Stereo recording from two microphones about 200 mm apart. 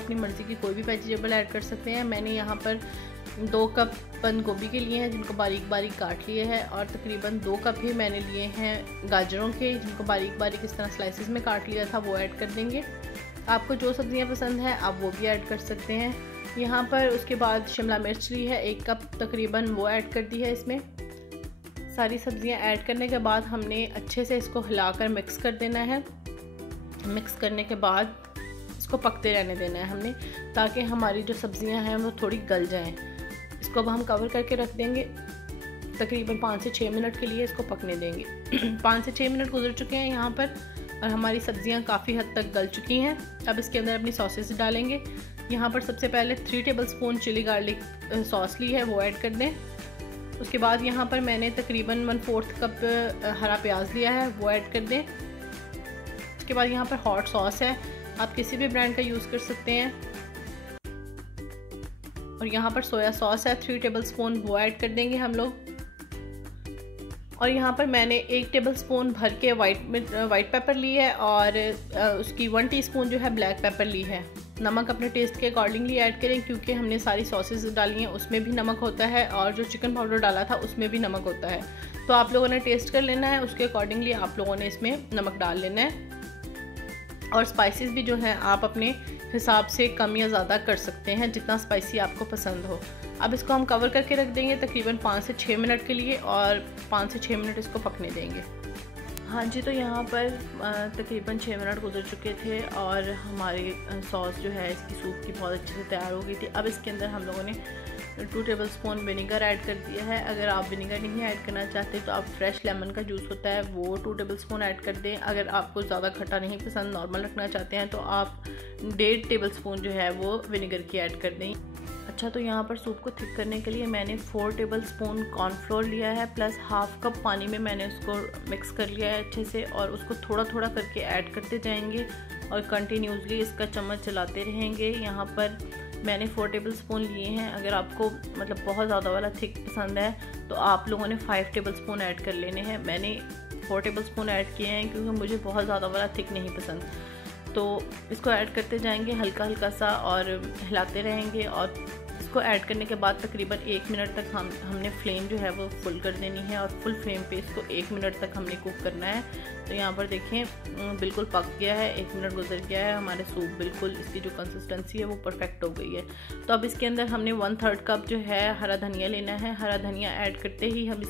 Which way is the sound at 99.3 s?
10° left (ahead or behind).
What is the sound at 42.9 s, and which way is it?
A woman's voice, 15° left (ahead or behind).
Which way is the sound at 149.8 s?
10° left (ahead or behind).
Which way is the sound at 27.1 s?
20° left (ahead or behind).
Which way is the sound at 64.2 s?
15° left (ahead or behind).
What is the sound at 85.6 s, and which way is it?
A woman's voice, 15° left (ahead or behind).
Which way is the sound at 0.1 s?
15° left (ahead or behind).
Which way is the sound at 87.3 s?
15° left (ahead or behind).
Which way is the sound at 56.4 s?
15° left (ahead or behind).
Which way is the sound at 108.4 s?
15° left (ahead or behind).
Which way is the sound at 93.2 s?
15° left (ahead or behind).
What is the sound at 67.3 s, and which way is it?
Speech, 15° left (ahead or behind).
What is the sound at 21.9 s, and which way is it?
A woman's voice, 15° left (ahead or behind).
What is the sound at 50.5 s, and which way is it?
A woman's voice, 10° left (ahead or behind).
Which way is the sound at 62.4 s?
15° left (ahead or behind).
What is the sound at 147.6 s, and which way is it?
Speech, 10° left (ahead or behind).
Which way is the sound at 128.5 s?
15° left (ahead or behind).